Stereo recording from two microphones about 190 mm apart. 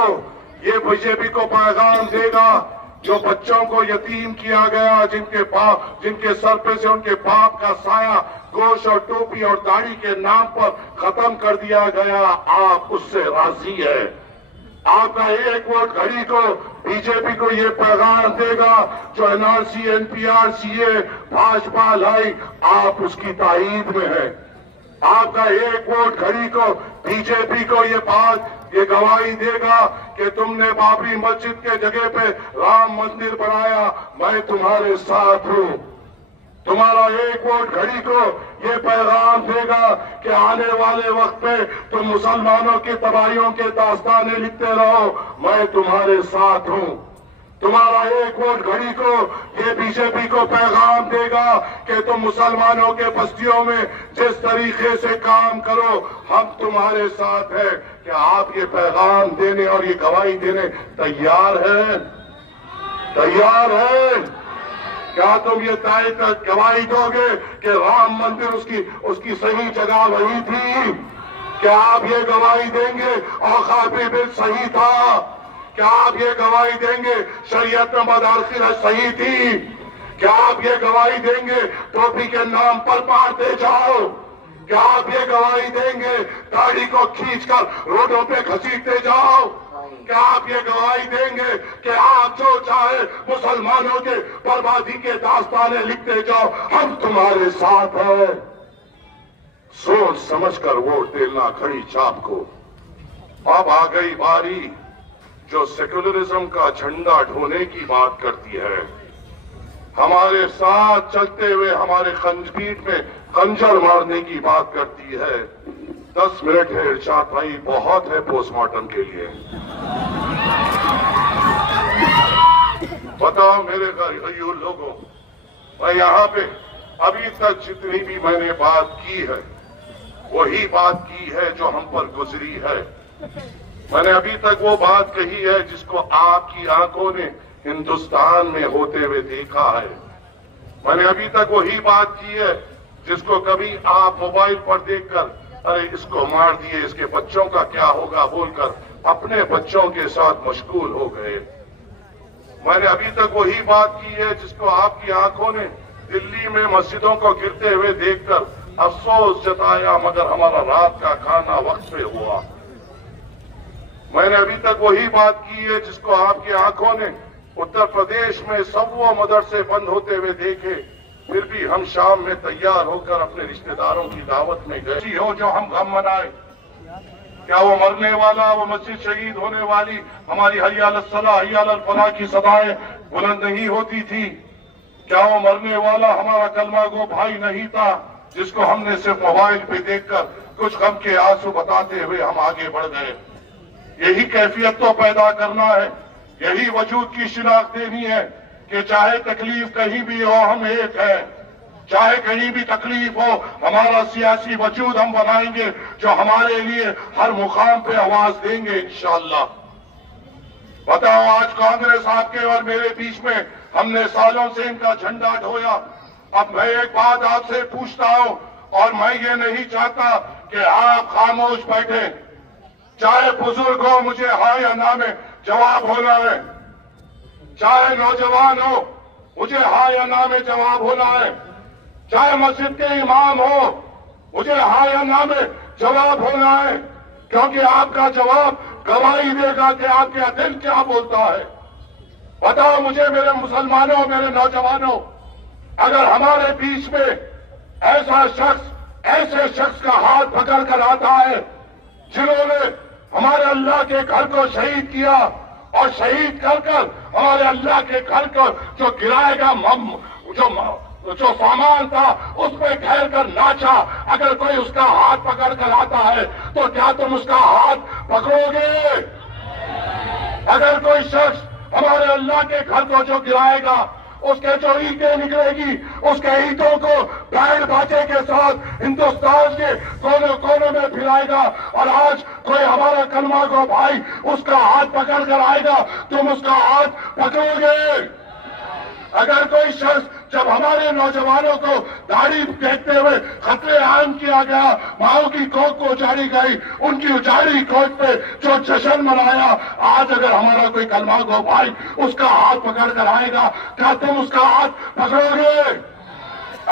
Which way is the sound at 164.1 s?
20° right (ahead or behind).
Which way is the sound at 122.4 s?
20° right (ahead or behind).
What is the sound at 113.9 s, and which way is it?
A man's voice, 20° right (ahead or behind).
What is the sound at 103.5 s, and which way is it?
A man's voice, 20° right (ahead or behind).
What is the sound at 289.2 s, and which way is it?
A man's voice, 25° right (ahead or behind).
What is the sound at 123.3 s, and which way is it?
A man's voice, 20° right (ahead or behind).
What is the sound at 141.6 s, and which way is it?
A man's voice, 20° right (ahead or behind).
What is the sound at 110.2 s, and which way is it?
A man's voice, 25° right (ahead or behind).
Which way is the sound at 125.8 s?
20° right (ahead or behind).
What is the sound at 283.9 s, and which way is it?
A man's voice, 20° right (ahead or behind).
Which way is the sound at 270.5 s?
25° right (ahead or behind).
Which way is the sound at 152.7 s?
20° right (ahead or behind).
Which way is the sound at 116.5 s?
20° right (ahead or behind).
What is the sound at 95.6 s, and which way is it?
A man's voice, 20° right (ahead or behind).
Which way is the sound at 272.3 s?
25° right (ahead or behind).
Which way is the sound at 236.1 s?
25° right (ahead or behind).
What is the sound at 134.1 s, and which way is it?
A man's voice, 20° right (ahead or behind).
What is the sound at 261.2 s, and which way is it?
Speech, 25° right (ahead or behind).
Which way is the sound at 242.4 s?
25° right (ahead or behind).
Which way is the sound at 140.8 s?
20° right (ahead or behind).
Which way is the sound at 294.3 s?
25° right (ahead or behind).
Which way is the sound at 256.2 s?
25° right (ahead or behind).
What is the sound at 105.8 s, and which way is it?
A man's voice, 20° right (ahead or behind).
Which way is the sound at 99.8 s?
20° right (ahead or behind).